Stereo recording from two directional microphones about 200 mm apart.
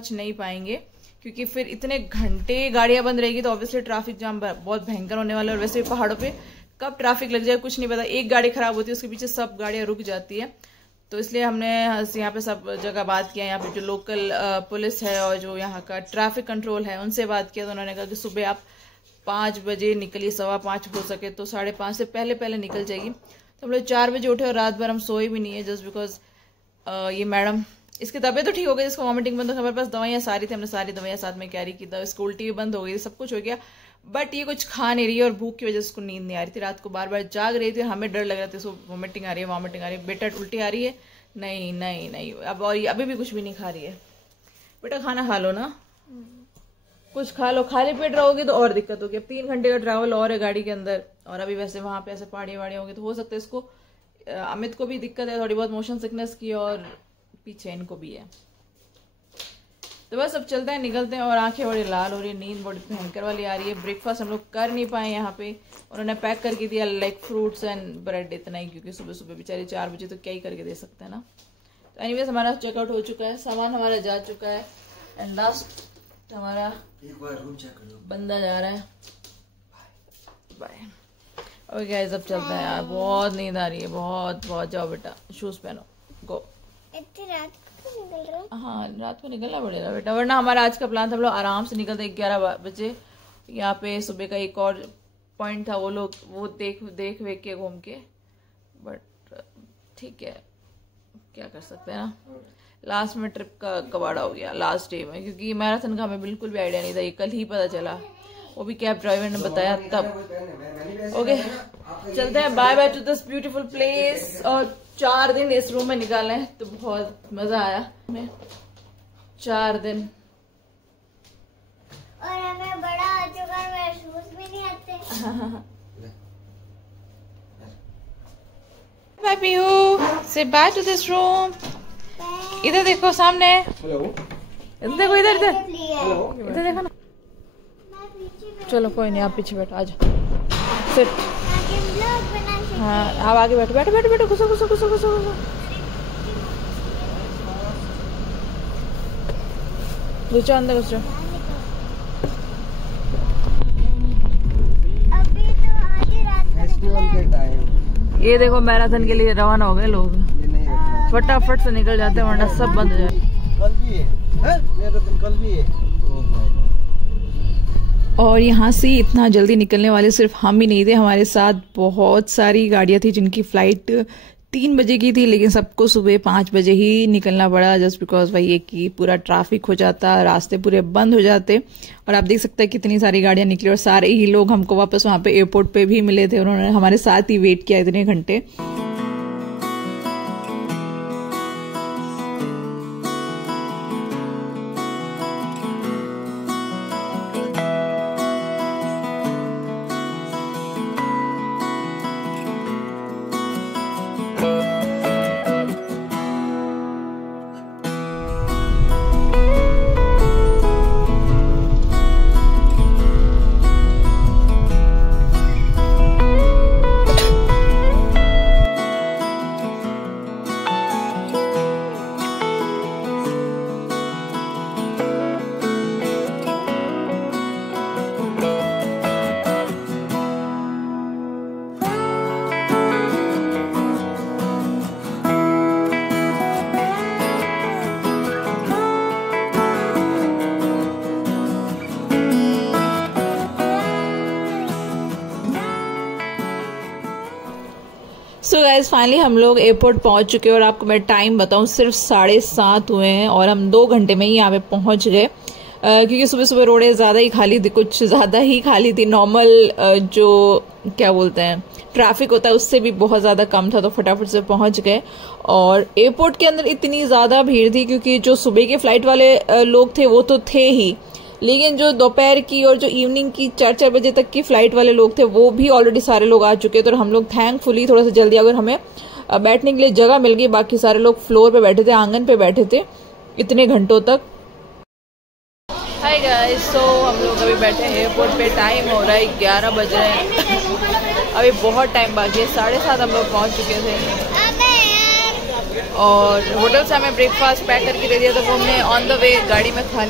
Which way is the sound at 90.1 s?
Centre (ahead or behind).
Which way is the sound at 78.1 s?
65° right (ahead or behind).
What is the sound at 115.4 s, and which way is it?
A woman's voice, 10° right (ahead or behind).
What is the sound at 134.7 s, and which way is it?
A child's voice, 20° left (ahead or behind).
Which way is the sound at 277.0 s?
30° right (ahead or behind).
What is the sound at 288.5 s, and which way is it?
Speech, 5° right (ahead or behind).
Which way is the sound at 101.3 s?
5° left (ahead or behind).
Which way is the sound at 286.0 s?
5° right (ahead or behind).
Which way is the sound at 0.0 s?
Centre (ahead or behind).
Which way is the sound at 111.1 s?
Centre (ahead or behind).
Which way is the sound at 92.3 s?
Centre (ahead or behind).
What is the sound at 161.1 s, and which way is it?
Speech, 10° left (ahead or behind).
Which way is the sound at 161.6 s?
10° left (ahead or behind).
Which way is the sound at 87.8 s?
20° left (ahead or behind).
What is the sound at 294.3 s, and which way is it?
Children playing, 40° left (ahead or behind).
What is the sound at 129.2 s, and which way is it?
A woman's voice, 5° left (ahead or behind).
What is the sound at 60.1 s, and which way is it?
Speech, centre (ahead or behind).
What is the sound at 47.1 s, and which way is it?
Speech, 5° right (ahead or behind).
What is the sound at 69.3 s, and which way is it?
Speech, centre (ahead or behind).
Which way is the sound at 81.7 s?
Centre (ahead or behind).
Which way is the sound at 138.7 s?
20° left (ahead or behind).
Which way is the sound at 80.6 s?
15° right (ahead or behind).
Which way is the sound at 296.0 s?
5° right (ahead or behind).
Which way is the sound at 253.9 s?
35° right (ahead or behind).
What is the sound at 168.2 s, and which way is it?
A woman's voice, 40° right (ahead or behind).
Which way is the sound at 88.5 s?
30° right (ahead or behind).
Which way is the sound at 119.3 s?
Centre (ahead or behind).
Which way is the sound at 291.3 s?
5° right (ahead or behind).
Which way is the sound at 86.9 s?
45° left (ahead or behind).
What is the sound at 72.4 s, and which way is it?
Speech, 30° right (ahead or behind).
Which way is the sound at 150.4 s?
25° left (ahead or behind).